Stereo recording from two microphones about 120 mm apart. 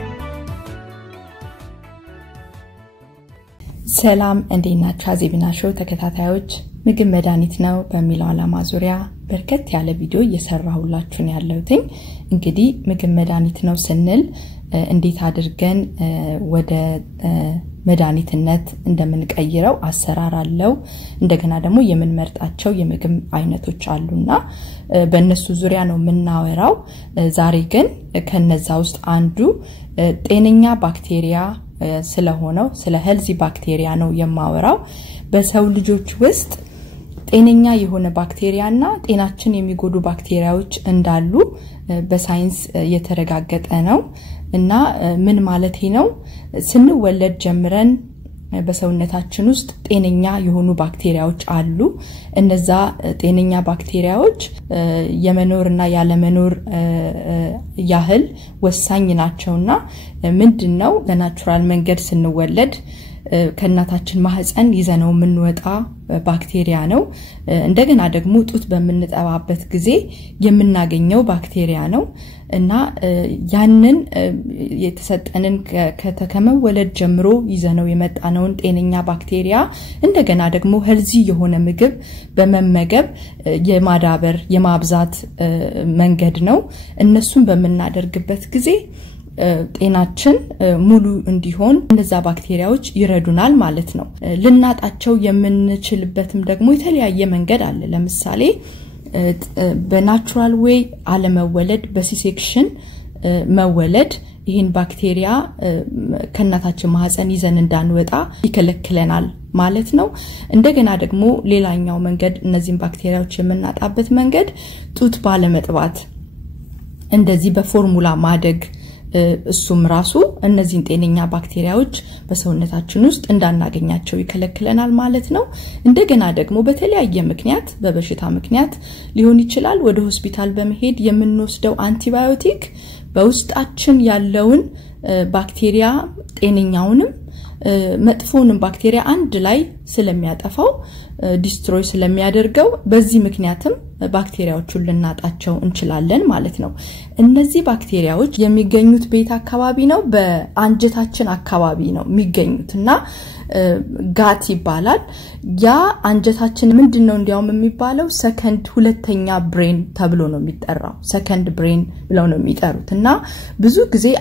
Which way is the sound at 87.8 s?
60° left (ahead or behind).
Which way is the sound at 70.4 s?
45° left (ahead or behind).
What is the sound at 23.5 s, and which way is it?
Speech, 45° left (ahead or behind).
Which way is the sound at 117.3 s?
45° left (ahead or behind).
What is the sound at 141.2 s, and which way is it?
A woman's voice, 45° left (ahead or behind).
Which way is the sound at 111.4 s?
55° left (ahead or behind).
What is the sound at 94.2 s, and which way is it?
Speech, 55° left (ahead or behind).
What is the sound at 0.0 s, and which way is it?
Music, centre (ahead or behind).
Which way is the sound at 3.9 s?
50° left (ahead or behind).